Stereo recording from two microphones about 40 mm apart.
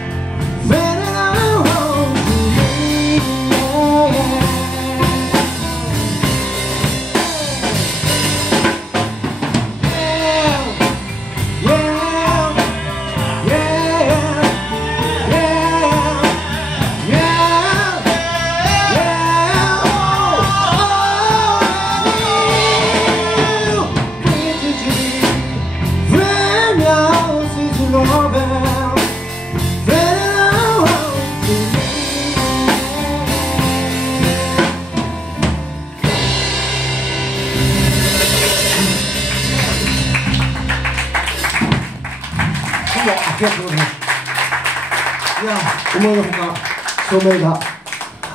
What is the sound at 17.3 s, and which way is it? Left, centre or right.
Music, centre.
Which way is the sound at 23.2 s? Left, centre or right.
Left.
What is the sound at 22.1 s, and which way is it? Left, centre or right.
Music, centre.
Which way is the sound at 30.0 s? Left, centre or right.
Left.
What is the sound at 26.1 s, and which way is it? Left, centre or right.
Music, left.